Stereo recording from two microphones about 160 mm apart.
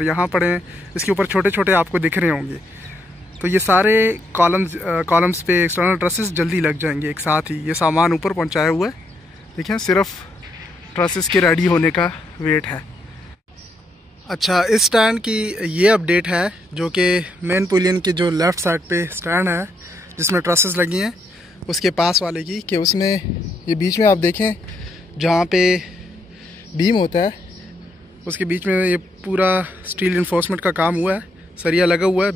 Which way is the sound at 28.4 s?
10° right (ahead or behind).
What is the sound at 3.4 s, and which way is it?
Speech, 10° right (ahead or behind).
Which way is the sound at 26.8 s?
30° left (ahead or behind).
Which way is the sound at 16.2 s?
5° right (ahead or behind).